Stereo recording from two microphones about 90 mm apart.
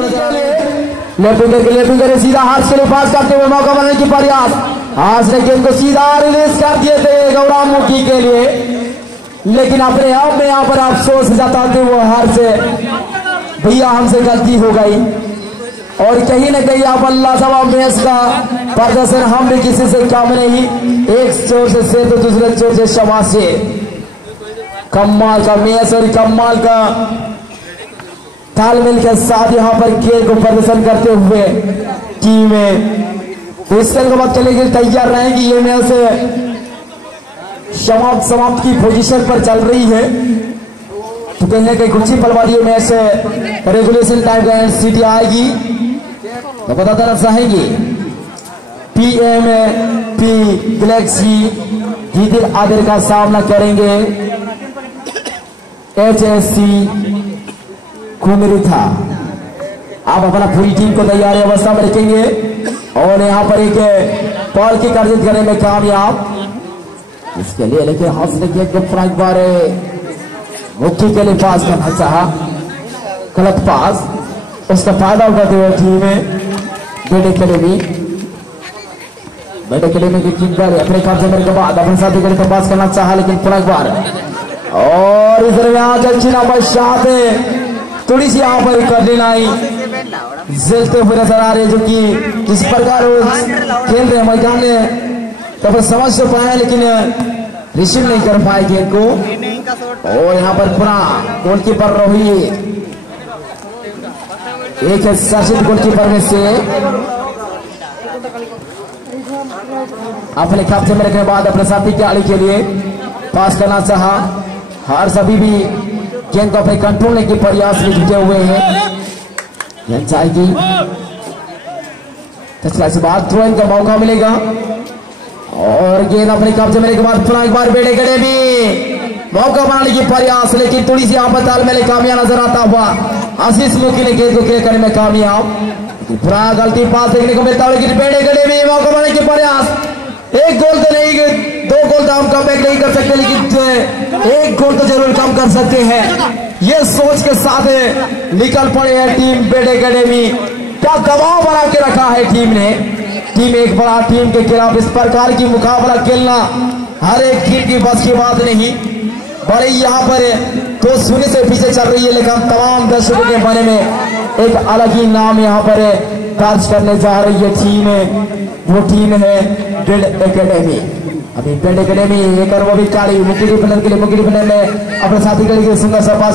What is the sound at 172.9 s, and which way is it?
A man's voice, 35° left (ahead or behind).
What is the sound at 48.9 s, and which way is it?
A man's voice, 45° left (ahead or behind).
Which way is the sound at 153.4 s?
45° left (ahead or behind).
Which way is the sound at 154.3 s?
40° left (ahead or behind).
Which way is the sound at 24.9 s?
40° left (ahead or behind).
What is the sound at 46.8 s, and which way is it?
Speech, 45° left (ahead or behind).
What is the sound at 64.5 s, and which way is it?
A man's voice, 20° left (ahead or behind).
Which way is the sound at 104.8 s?
45° left (ahead or behind).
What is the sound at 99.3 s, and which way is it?
Speech, 50° left (ahead or behind).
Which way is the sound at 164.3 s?
15° left (ahead or behind).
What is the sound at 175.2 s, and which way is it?
A man's voice, 45° left (ahead or behind).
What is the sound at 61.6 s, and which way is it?
A man's voice, 35° left (ahead or behind).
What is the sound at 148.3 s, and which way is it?
A man's voice, 45° left (ahead or behind).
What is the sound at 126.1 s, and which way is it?
A man's voice, 45° left (ahead or behind).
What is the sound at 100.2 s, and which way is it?
A man's voice, 40° left (ahead or behind).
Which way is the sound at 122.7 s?
45° left (ahead or behind).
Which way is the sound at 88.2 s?
40° left (ahead or behind).